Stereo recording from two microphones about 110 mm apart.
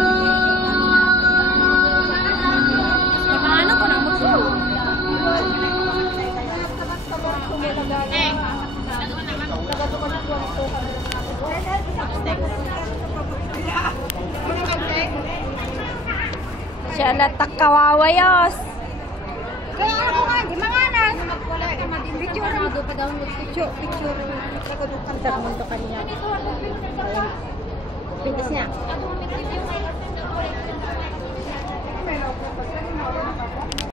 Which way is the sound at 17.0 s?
15° left (ahead or behind).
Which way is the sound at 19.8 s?
30° right (ahead or behind).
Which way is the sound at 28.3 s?
45° right (ahead or behind).